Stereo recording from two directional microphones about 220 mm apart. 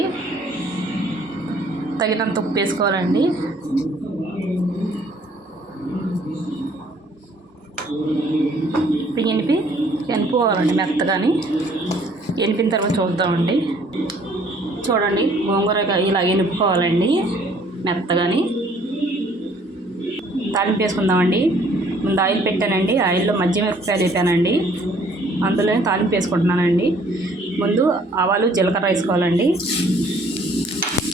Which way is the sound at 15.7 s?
20° right (ahead or behind).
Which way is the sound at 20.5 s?
15° right (ahead or behind).